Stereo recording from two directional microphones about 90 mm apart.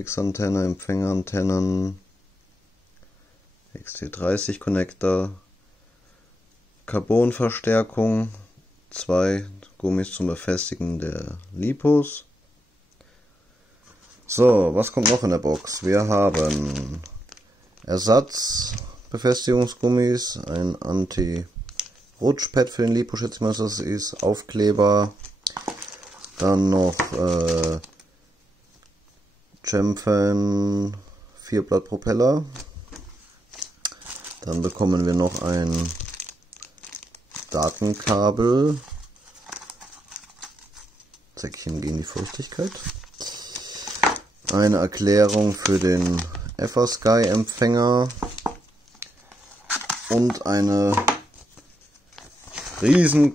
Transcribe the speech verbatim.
Antenne, Empfängerantennen, X T dreißig Connector, Carbonverstärkung, zwei Gummis zum Befestigen der Lipos. So, was kommt noch in der Box? Wir haben Ersatzbefestigungsgummis, ein Anti-Rutschpad für den Lipo, schätze ich mal, was das ist, Aufkleber, dann noch äh, Gemfan Vierblatt Propeller, dann bekommen wir noch ein Datenkabel, Säckchen gegen die Feuchtigkeit, eine Erklärung für den Eversky Empfänger und eine riesen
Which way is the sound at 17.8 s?
45° right (ahead or behind).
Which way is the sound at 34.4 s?
40° right (ahead or behind).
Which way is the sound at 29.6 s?
40° right (ahead or behind).